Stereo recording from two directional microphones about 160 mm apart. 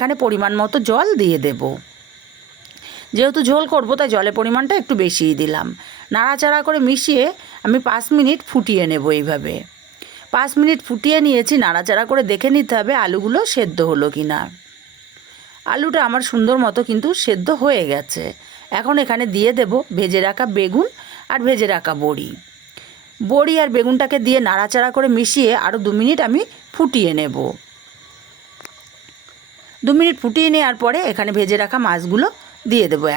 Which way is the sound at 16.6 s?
25° right (ahead or behind).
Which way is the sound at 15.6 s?
25° right (ahead or behind).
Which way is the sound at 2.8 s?
30° right (ahead or behind).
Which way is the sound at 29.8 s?
15° right (ahead or behind).